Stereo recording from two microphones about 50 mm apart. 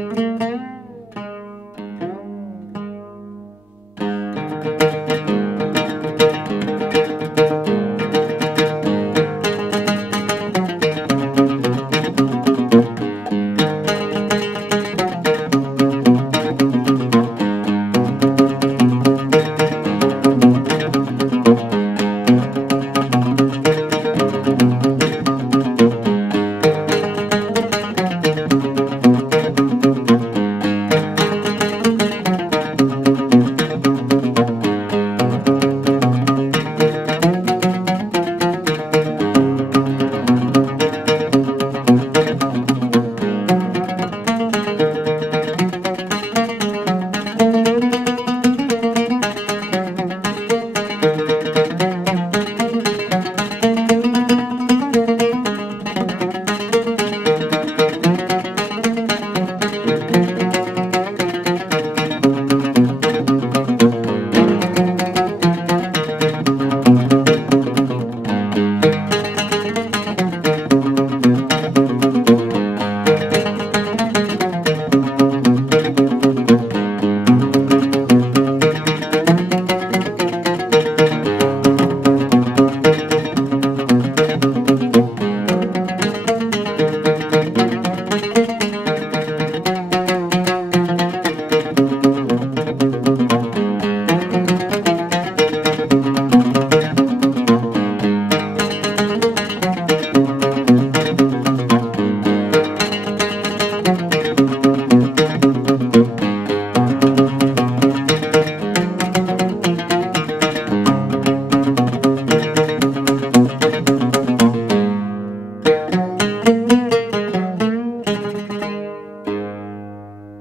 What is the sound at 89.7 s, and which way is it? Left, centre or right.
Music, right.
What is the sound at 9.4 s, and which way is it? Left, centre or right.
Zither, right.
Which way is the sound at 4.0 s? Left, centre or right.
Right.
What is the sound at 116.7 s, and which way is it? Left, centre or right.
Zither, right.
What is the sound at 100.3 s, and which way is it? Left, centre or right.
Music, right.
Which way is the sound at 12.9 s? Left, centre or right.
Right.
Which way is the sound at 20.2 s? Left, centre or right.
Right.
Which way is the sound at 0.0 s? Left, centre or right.
Right.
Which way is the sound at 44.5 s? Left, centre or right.
Right.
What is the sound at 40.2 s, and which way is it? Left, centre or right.
Music, right.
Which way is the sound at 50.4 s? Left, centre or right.
Right.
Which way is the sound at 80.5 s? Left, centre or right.
Right.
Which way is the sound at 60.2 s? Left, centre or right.
Right.